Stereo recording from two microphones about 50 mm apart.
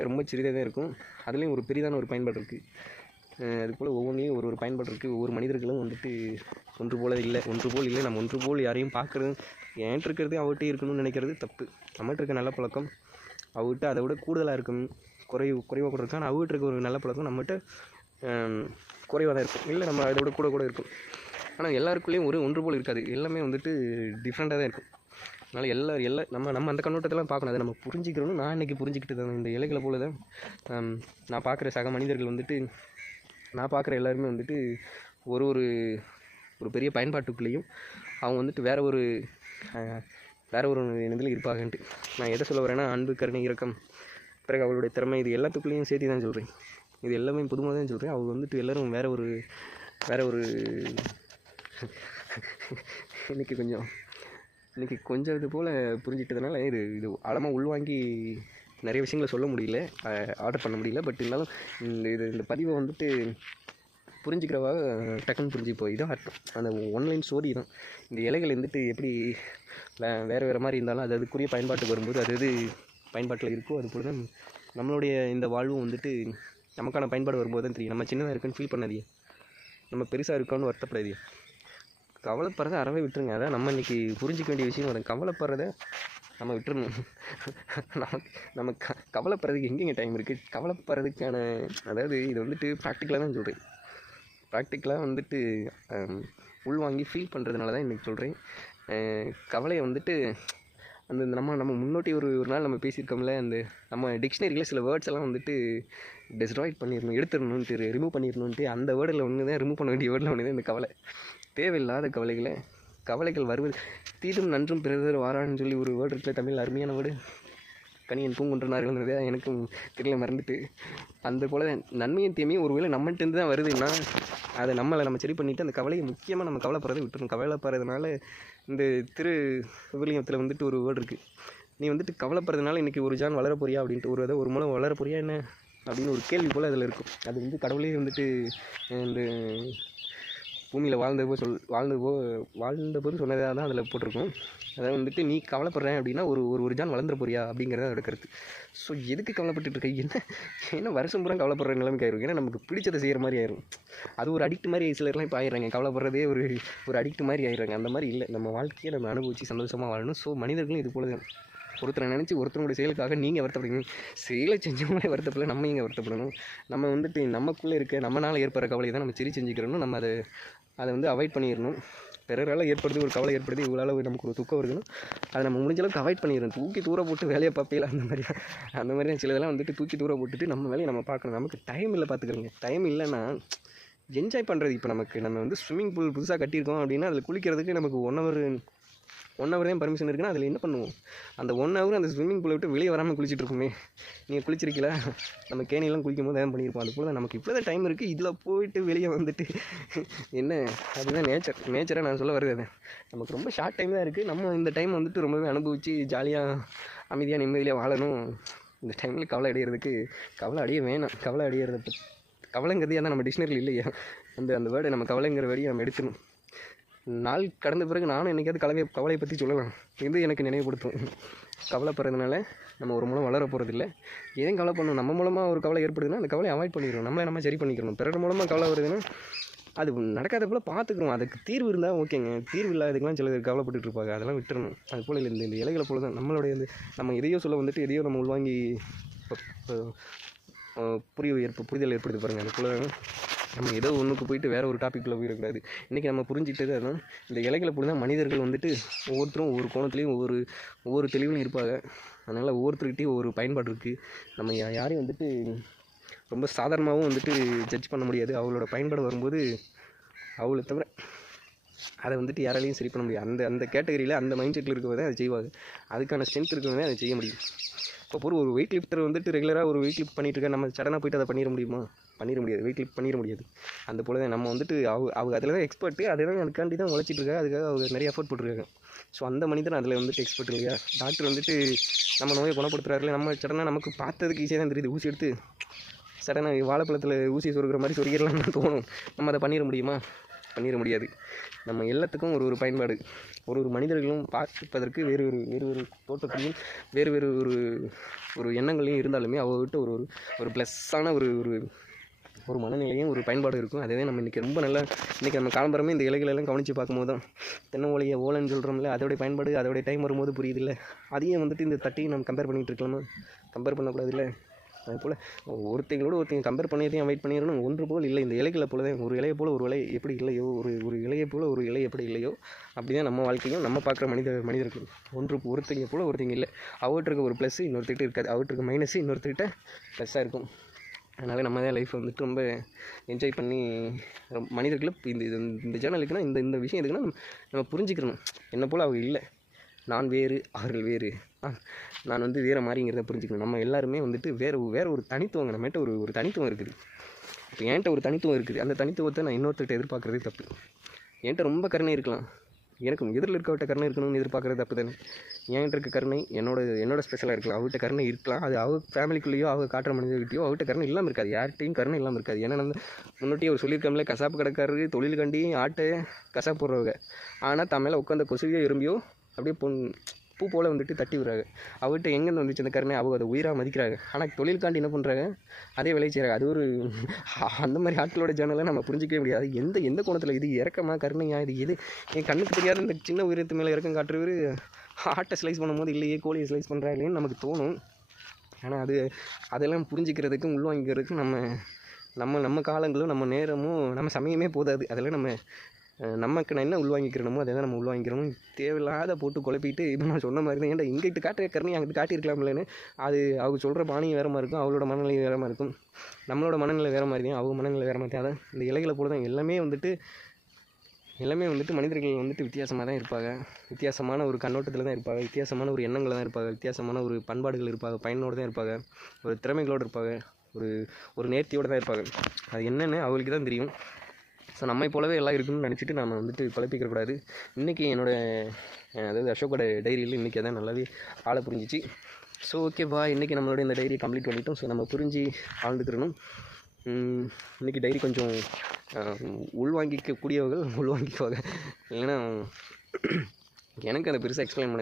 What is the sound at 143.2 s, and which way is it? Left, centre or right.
Speech, left.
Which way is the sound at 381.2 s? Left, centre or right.
Left.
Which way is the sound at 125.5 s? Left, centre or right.
Right.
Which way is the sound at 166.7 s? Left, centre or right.
Left.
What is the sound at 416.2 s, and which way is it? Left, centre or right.
Speech, centre.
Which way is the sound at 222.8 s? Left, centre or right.
Left.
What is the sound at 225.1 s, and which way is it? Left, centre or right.
Speech, left.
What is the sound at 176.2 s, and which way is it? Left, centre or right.
Speech, right.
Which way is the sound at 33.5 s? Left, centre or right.
Left.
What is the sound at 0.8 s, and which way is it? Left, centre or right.
Speech, left.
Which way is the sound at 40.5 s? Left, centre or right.
Left.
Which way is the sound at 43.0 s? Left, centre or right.
Right.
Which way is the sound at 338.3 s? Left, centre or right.
Left.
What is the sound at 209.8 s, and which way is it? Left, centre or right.
Speech, left.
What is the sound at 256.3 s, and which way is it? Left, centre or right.
Speech, left.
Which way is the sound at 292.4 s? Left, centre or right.
Left.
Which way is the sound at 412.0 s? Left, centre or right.
Right.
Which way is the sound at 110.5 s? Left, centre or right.
Left.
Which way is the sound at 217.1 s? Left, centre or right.
Left.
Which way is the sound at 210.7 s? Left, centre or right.
Left.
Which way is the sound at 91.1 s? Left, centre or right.
Left.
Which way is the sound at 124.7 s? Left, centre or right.
Centre.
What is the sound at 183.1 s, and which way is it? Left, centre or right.
Speech, centre.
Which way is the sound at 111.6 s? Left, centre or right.
Left.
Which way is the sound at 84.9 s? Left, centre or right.
Left.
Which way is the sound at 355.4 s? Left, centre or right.
Left.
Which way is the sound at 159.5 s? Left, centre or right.
Left.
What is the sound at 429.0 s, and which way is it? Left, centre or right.
A man's voice, left.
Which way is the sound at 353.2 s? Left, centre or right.
Left.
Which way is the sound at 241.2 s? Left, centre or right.
Right.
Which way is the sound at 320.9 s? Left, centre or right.
Right.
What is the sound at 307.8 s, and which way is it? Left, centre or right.
Speech, centre.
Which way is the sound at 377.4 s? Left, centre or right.
Left.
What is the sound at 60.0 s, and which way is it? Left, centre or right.
Speech, left.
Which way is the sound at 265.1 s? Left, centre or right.
Right.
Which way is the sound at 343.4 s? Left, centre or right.
Left.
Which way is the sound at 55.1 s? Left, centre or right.
Left.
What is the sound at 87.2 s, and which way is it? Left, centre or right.
Speech, left.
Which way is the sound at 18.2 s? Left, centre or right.
Centre.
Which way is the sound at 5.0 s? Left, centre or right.
Left.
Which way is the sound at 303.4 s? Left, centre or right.
Centre.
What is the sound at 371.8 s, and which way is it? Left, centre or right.
Speech, left.